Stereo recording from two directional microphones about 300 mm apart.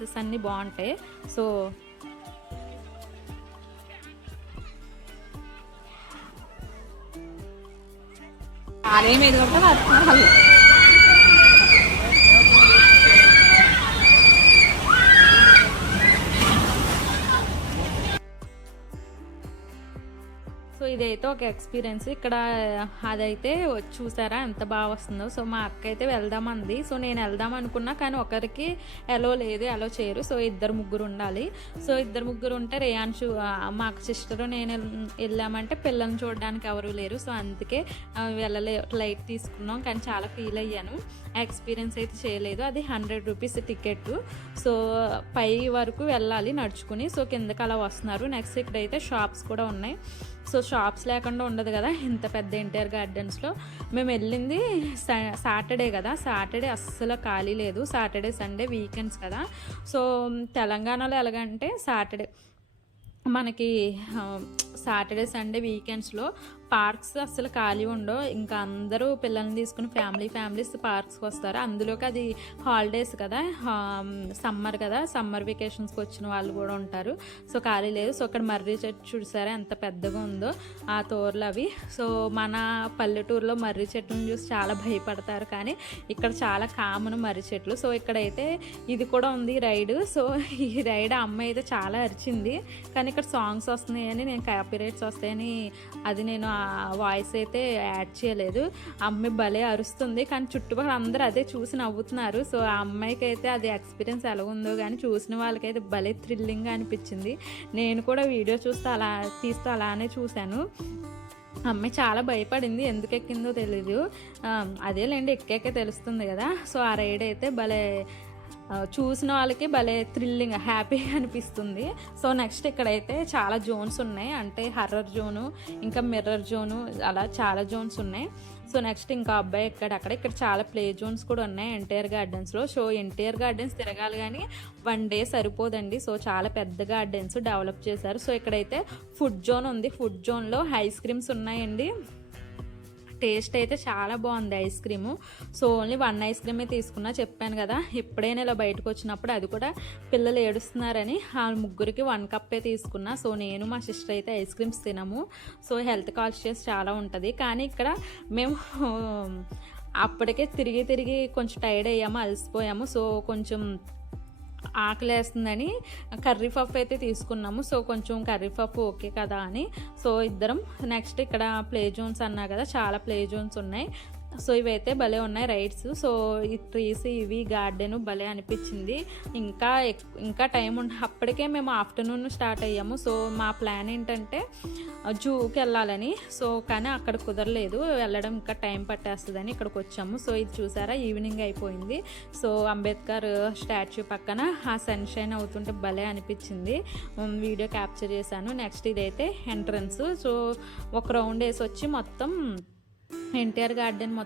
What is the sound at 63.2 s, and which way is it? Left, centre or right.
A woman's voice, centre.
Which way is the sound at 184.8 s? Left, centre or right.
Centre.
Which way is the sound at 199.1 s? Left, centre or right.
Left.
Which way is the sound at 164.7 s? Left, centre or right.
Centre.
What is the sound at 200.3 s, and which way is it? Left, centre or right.
Speech, left.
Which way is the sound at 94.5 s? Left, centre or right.
Centre.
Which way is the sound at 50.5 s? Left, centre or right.
Centre.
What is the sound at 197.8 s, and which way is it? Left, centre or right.
A woman's voice, centre.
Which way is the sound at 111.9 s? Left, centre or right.
Centre.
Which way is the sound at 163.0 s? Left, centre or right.
Left.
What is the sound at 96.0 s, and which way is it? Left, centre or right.
Speech, centre.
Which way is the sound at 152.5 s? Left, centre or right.
Left.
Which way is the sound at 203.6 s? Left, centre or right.
Centre.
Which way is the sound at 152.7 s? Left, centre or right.
Centre.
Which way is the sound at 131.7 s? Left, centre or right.
Left.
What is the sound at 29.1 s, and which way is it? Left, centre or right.
A woman's voice, centre.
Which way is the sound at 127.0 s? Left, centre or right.
Centre.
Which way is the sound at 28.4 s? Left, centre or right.
Left.